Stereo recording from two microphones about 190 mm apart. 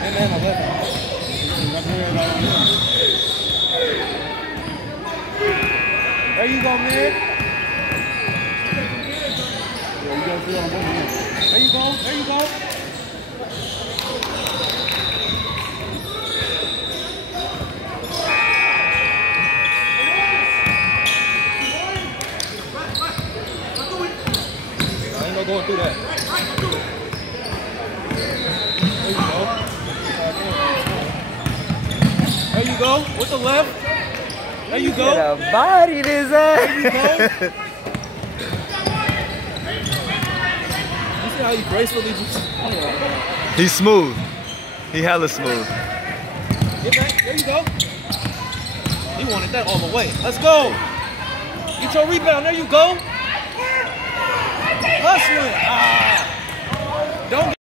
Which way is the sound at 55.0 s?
30° right (ahead or behind).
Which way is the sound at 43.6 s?
Centre (ahead or behind).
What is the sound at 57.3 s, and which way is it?
Speech, 30° right (ahead or behind).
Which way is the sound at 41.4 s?
45° right (ahead or behind).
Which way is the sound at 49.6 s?
30° right (ahead or behind).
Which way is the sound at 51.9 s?
35° right (ahead or behind).